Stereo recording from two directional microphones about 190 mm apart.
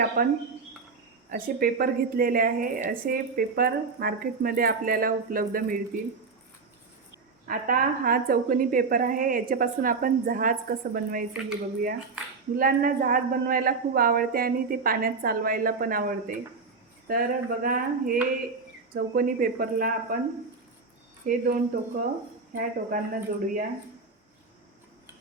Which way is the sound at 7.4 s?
50° right (ahead or behind).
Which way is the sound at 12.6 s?
50° right (ahead or behind).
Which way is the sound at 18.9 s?
50° right (ahead or behind).